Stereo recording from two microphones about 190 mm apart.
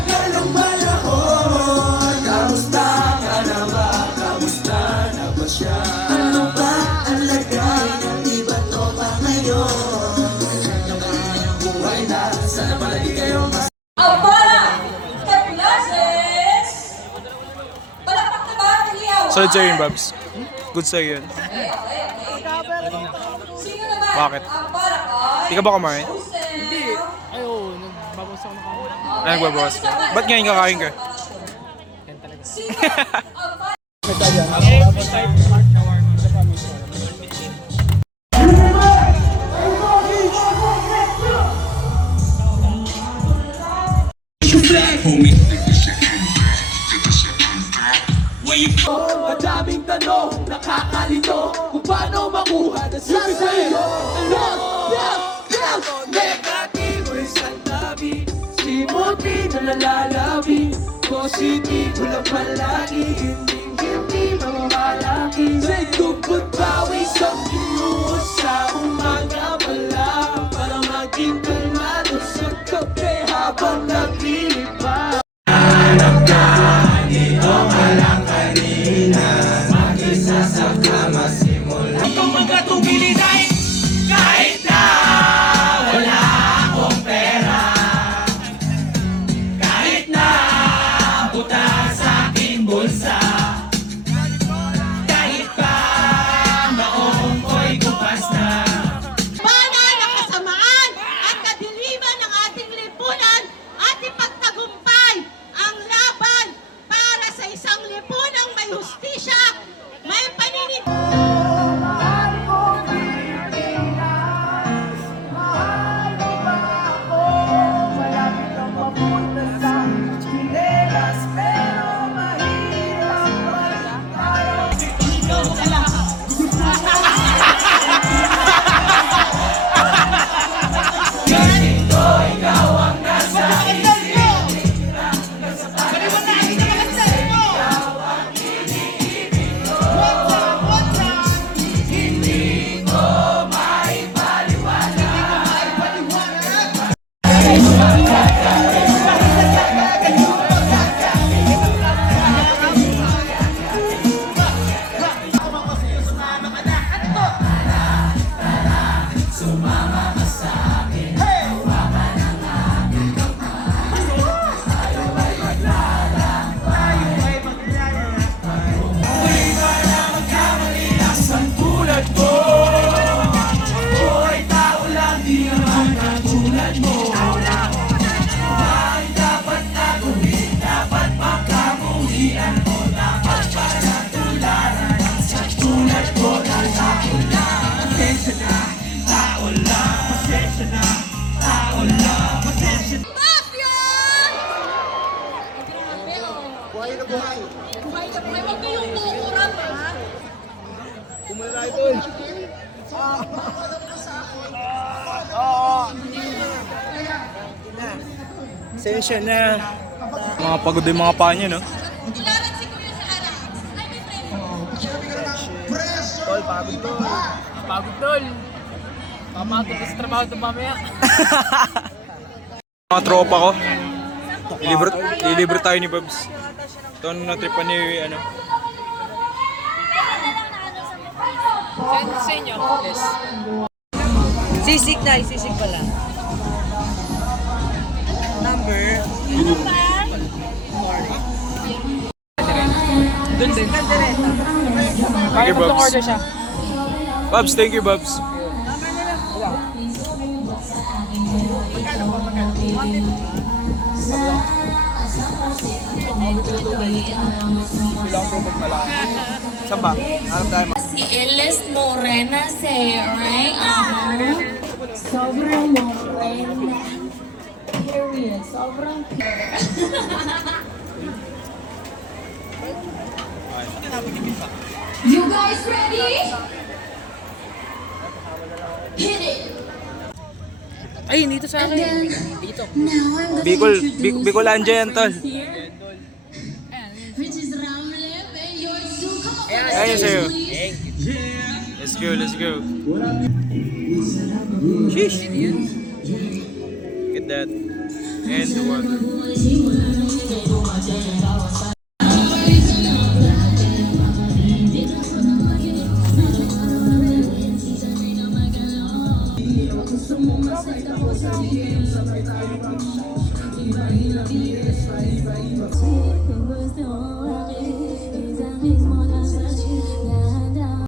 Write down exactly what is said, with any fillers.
Galong malahon, kamusta ka na ba? Kamusta na ba siya? Ano ba ang lagay ng iba to pa ngayon? Ganyan yung kanyang buhay na sana palagi kayong mas... Abala! Ka-classes! Palakpak na ba ang liyaw? Solid sa'yo yun, Babs. Good sa'yo yun. Okay, okay, okay. Sino naman? Bakit? Hindi ka ba kumain? Hindi. Ayaw, nagbabawas ako ng kain. Ay, nagbabawas ka? Ba't ngayon kakain ka? Yan talaga. Madaming tanong, nakakalito kung paano makuha na sa sa'yo. Love, love, love, negatibo isang tabi, simuti na nalalabi, positibo lang palagi, hindi hindi mamamalaki. Say tungkot pawis ang inuos sa umaga pala, para maging kalmado sa kape habang naglilipa. Hanap ka, dito ka lang kanina, mag-isa sa kama simula. Ikaw magkatubili dahil kahit na wala akong pera, kahit na butas sa aking bulsa, kahit pa maong ko'y kupas na. Banal na kasamaan at kadiliman ng ating lipunan at ipagtagumpay ang laban para sa isang lipunang may hustisya, may paninit. Mahal ko Pilipinas, mahal mo ba ako? Malapit ang papunta sa chinelas, pero mahirap balik tayo. Ikaw ka lang. Ganito ikaw ang nasa isip, hanggang sa pag-isip, ikaw ang iniibig ko. Hindi ko maipaliwanag. Sumama ka sa akin, hawakan ang aking kamay. Tayo ay maglalakbay, Buhay na buhay. Buhay na buhay. Huwag kayong kukurang, ha? Kumaray ko. Ah! Ah! Sensya na. Mga pagod yung mga panyo, no? Tularan si Kuya sa ara. Ay, may friend. Tol, pagod tol. Pagod tol. Pamagod sa trabaho ito mamaya. Mga tropa ko. Lilibre, lilibre tayo ni Babs. Ito na tripan ni ano. Sa inyo? Yes. Sisig tayo, sisig pala. Number? Doon din. Thank you, Babs. Babs, thank you, Babs. Saan ba? Hanap tayo ma? Si Elis Morena say, right? Uh-huh. Sobrang morena. Period. Sobrang period. You guys ready? Hit it! Ay, dito sa akin. Dito. Bicol, Bicolandia yan, tol. Ayan sa'yo. Let's go, let's go. Sheesh. Get that. And the water.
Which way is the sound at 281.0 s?
65° left (ahead or behind).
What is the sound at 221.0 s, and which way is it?
Speech, 15° right (ahead or behind).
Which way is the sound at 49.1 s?
5° left (ahead or behind).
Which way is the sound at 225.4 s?
15° left (ahead or behind).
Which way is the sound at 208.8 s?
50° right (ahead or behind).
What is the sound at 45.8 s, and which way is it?
Music, 65° left (ahead or behind).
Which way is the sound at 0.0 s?
15° right (ahead or behind).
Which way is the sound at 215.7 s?
15° right (ahead or behind).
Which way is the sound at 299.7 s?
50° right (ahead or behind).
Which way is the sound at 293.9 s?
50° right (ahead or behind).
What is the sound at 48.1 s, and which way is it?
Music, 35° left (ahead or behind).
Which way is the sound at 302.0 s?
50° right (ahead or behind).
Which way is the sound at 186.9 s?
60° left (ahead or behind).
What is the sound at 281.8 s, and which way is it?
A woman's voice, 50° right (ahead or behind).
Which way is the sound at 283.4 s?
10° right (ahead or behind).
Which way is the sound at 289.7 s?
10° right (ahead or behind).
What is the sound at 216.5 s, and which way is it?
Speech, 10° right (ahead or behind).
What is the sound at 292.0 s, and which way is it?
Speech, 5° left (ahead or behind).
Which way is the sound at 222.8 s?
5° left (ahead or behind).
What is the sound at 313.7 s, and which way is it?
Music, 60° right (ahead or behind).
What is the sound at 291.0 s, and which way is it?
Music, 50° right (ahead or behind).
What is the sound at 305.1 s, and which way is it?
Music, 60° right (ahead or behind).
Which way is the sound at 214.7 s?
10° right (ahead or behind).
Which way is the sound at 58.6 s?
5° right (ahead or behind).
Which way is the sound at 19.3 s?
20° left (ahead or behind).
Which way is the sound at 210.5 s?
15° right (ahead or behind).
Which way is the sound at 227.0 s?
Centre (ahead or behind).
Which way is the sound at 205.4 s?
10° right (ahead or behind).